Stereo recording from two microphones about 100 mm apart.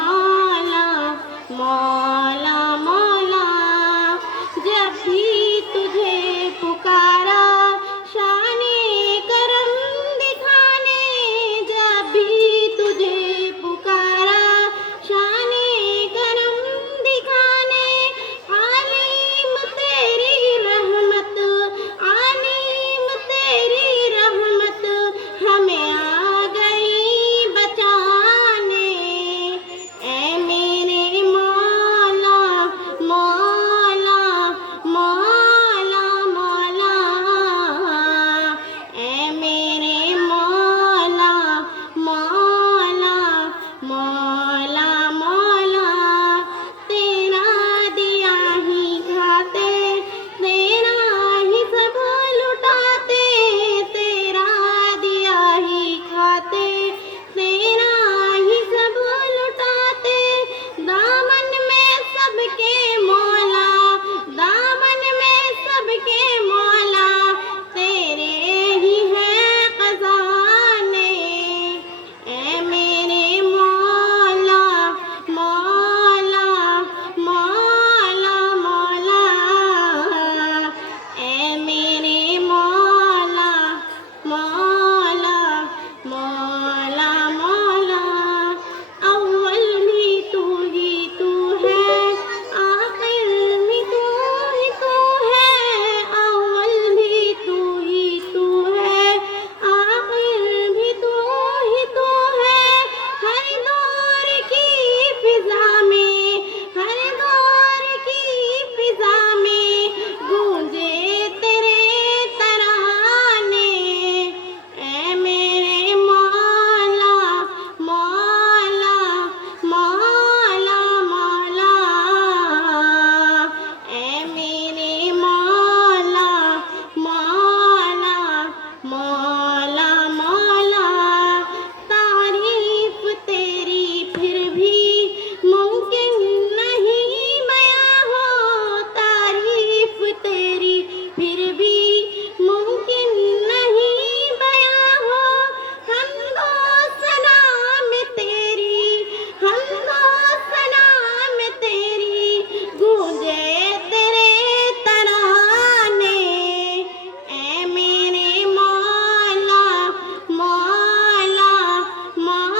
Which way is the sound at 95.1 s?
50° left (ahead or behind).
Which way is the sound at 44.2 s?
50° left (ahead or behind).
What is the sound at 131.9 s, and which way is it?
Child singing, 45° left (ahead or behind).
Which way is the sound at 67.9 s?
55° left (ahead or behind).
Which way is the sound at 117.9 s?
50° left (ahead or behind).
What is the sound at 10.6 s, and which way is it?
Music, 65° left (ahead or behind).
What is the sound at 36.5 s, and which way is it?
Music, 50° left (ahead or behind).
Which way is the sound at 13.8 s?
60° left (ahead or behind).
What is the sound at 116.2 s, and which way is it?
Music, 45° left (ahead or behind).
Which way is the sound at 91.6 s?
45° left (ahead or behind).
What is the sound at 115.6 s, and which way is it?
Music, 50° left (ahead or behind).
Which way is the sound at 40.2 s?
50° left (ahead or behind).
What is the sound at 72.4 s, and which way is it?
Music, 50° left (ahead or behind).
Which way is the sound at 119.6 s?
50° left (ahead or behind).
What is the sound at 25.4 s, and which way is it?
Child singing, 60° left (ahead or behind).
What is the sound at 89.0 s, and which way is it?
Child singing, 50° left (ahead or behind).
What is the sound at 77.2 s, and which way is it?
Music, 50° left (ahead or behind).